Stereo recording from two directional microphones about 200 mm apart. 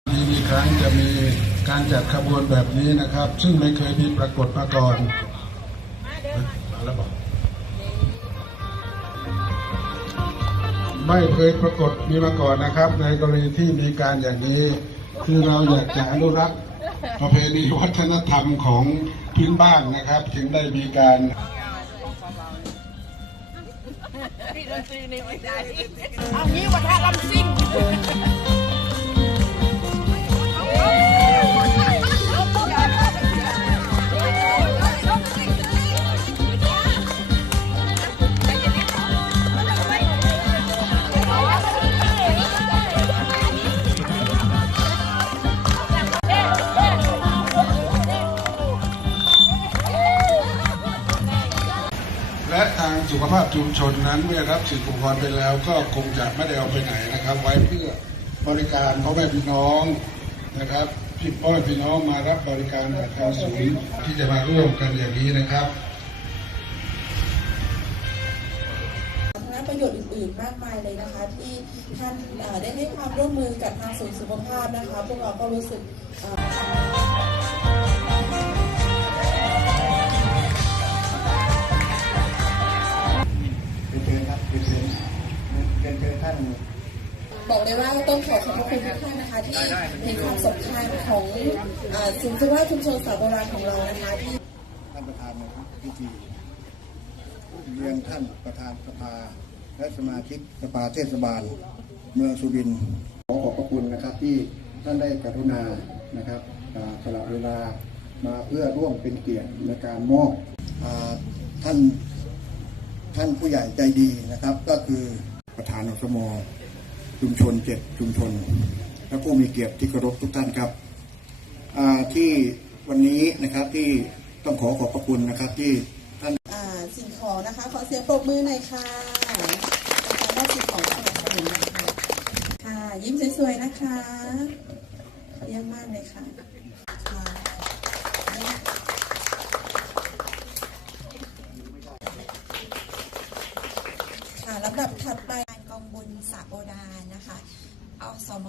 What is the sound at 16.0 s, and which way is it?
A man's voice, 25° left (ahead or behind).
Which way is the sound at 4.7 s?
10° right (ahead or behind).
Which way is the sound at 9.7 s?
5° right (ahead or behind).